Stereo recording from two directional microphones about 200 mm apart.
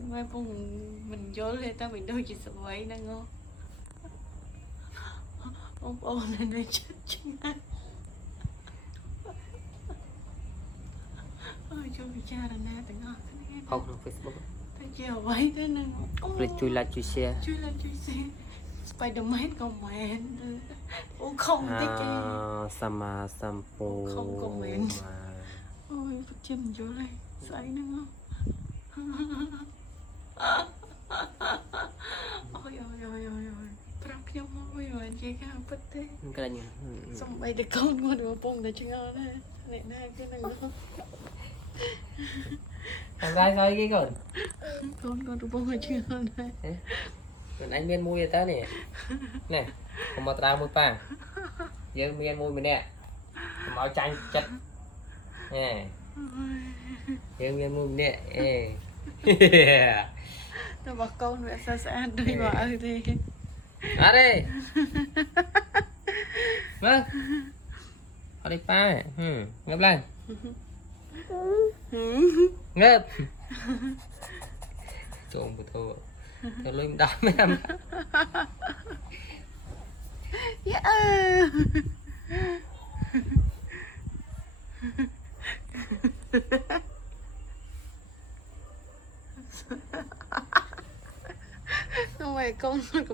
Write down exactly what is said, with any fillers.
ไม่ปุ่งmình vô lên tao bị đôi chị sợ vậy nè ngô ông ôn này này chết chính anh ôi cho bị cha là na từng ngọt không trong Facebook tao chiều vậy thế nè ngô chui like chui share chui like chui share Spiderman comment ô không thích cái sama sampo không comment ôi chim vô đây say nè ngô ôi ôi ôi ôi ôi prap nhau ôi mà chị cái bứt thế cái này xong bay được con mà được bông để chơi nè này nè cái này không thằng gái coi cái con con con được bông để chơi nè còn anh miên môi ta nè nè không mà tao môi pang giờ miên môi mình nè máu chanh chất nè giờ miên môi mình nè tao bảo con mẹ sao sẽ ăn đi vào ơi đi à đi vâng ở đây pa ngấp lên ngấp trộn một thô tao lên đá mấy em không phải con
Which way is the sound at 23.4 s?
10° left (ahead or behind).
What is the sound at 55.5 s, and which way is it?
Speech, 30° left (ahead or behind).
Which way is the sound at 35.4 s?
15° left (ahead or behind).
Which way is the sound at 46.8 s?
5° left (ahead or behind).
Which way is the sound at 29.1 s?
10° left (ahead or behind).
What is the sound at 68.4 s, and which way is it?
Speech, 35° left (ahead or behind).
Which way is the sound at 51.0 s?
10° left (ahead or behind).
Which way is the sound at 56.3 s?
5° left (ahead or behind).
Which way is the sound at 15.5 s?
20° left (ahead or behind).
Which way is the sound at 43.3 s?
35° left (ahead or behind).